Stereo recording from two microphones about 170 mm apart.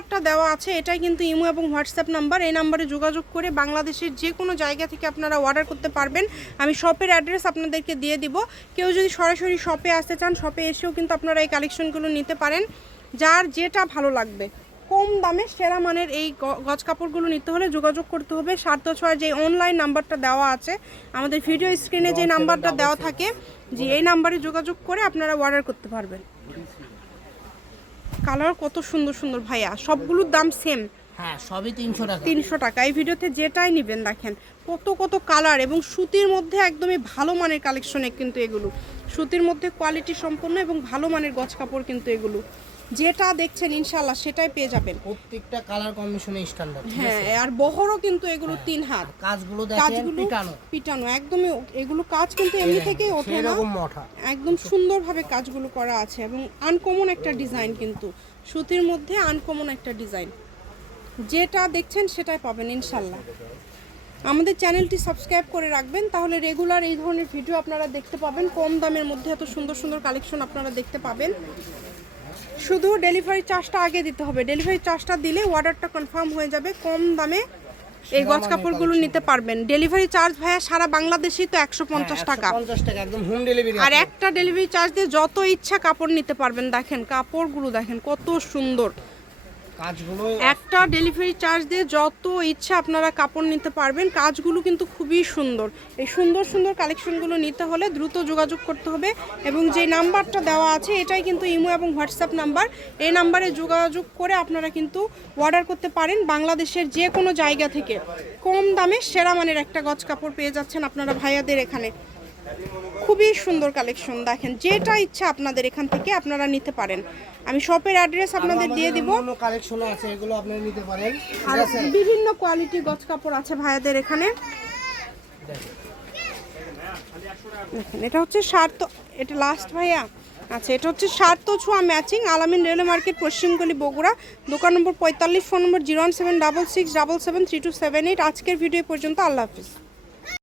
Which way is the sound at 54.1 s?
25° right (ahead or behind).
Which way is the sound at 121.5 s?
15° left (ahead or behind).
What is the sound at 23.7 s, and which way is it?
Speech, 10° left (ahead or behind).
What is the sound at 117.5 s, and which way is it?
Speech, centre (ahead or behind).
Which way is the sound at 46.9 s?
30° right (ahead or behind).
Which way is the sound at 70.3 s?
25° right (ahead or behind).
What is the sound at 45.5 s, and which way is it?
Speech, centre (ahead or behind).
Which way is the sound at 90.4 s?
5° left (ahead or behind).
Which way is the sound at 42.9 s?
25° right (ahead or behind).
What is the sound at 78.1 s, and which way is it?
Speech, 5° right (ahead or behind).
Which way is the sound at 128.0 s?
15° left (ahead or behind).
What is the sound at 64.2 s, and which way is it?
A woman's voice, 35° right (ahead or behind).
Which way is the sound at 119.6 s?
40° left (ahead or behind).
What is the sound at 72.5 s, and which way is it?
Speech, 20° right (ahead or behind).